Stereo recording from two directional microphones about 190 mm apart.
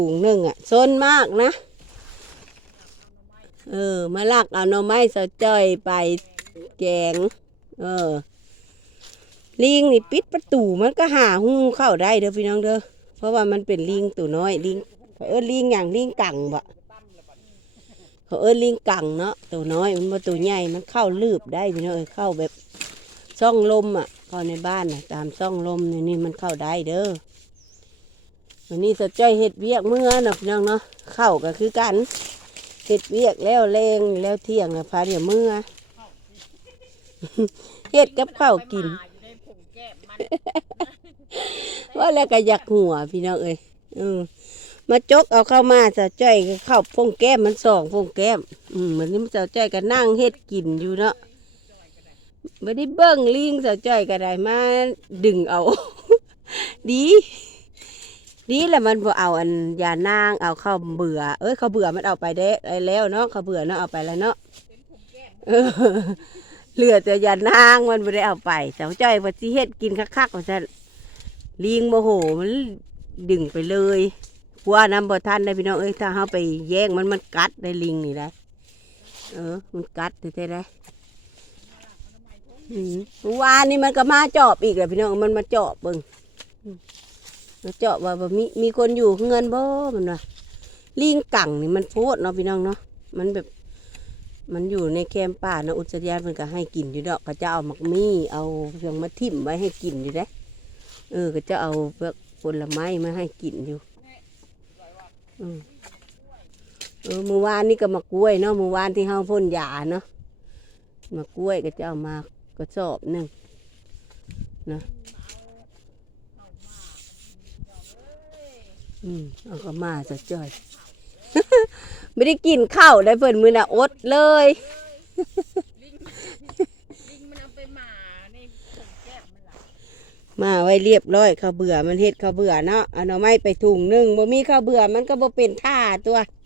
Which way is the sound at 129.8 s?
15° right (ahead or behind).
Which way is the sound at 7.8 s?
35° right (ahead or behind).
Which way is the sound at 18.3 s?
30° right (ahead or behind).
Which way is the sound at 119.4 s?
10° right (ahead or behind).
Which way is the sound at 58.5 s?
25° right (ahead or behind).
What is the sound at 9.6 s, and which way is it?
Speech, 35° right (ahead or behind).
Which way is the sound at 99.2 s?
10° right (ahead or behind).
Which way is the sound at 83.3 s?
10° right (ahead or behind).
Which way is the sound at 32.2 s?
45° right (ahead or behind).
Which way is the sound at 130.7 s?
45° right (ahead or behind).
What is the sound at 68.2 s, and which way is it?
Speech, 10° right (ahead or behind).